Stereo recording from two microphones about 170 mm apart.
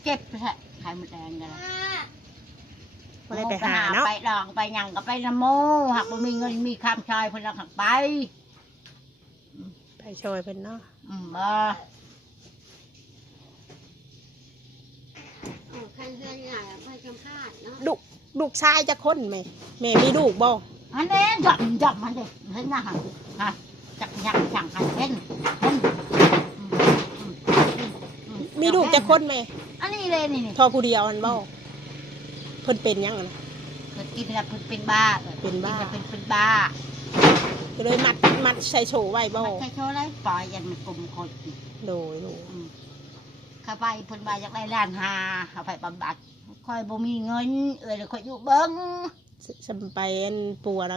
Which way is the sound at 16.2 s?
55° right (ahead or behind).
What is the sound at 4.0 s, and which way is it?
A woman's voice, centre (ahead or behind).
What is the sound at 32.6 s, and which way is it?
A woman's voice, 25° right (ahead or behind).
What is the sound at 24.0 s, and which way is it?
Speech, centre (ahead or behind).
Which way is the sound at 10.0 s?
10° right (ahead or behind).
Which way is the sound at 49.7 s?
30° right (ahead or behind).